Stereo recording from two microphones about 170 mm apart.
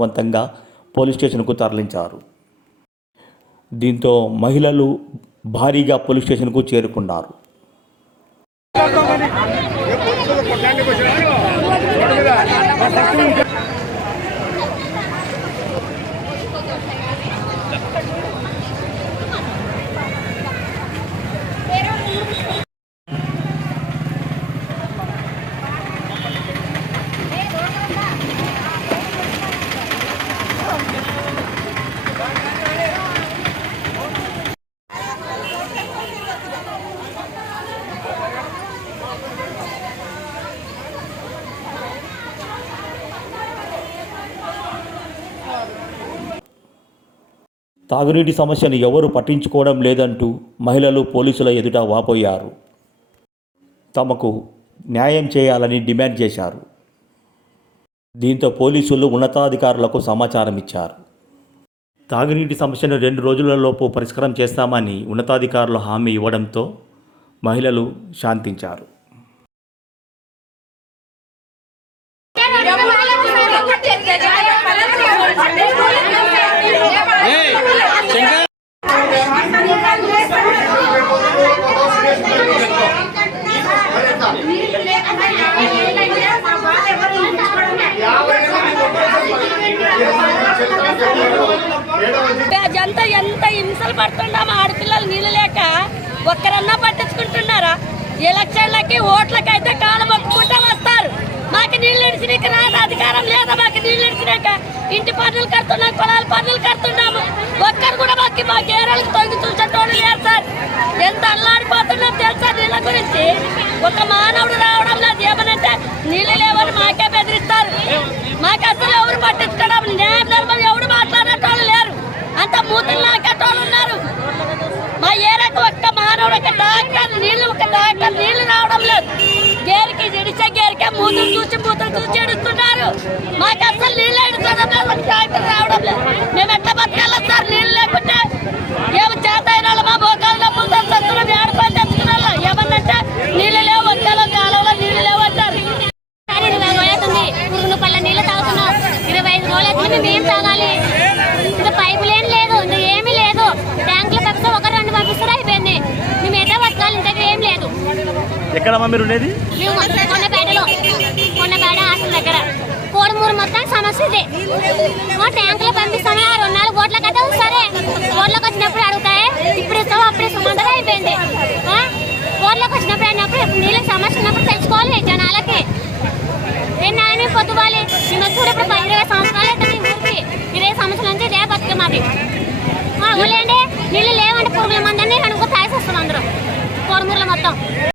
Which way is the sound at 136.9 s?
35° left (ahead or behind).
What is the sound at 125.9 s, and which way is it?
Vehicle, 35° left (ahead or behind).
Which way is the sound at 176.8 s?
Centre (ahead or behind).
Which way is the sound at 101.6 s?
35° left (ahead or behind).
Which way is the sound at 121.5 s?
35° left (ahead or behind).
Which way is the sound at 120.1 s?
35° left (ahead or behind).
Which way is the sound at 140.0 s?
35° left (ahead or behind).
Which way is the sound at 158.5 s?
10° left (ahead or behind).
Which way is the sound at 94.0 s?
Centre (ahead or behind).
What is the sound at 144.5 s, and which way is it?
Vehicle, 35° left (ahead or behind).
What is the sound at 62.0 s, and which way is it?
A man's voice, 30° left (ahead or behind).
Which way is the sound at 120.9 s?
35° left (ahead or behind).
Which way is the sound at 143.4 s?
35° left (ahead or behind).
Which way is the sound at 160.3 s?
Centre (ahead or behind).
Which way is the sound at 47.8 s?
30° left (ahead or behind).